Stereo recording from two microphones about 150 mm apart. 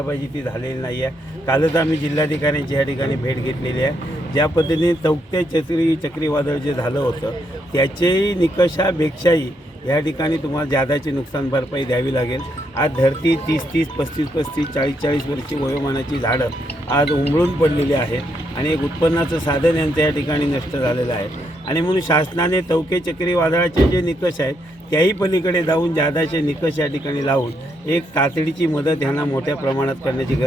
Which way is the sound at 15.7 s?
25° left (ahead or behind).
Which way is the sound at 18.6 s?
30° left (ahead or behind).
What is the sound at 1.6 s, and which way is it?
A man's voice, 20° left (ahead or behind).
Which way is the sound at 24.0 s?
25° left (ahead or behind).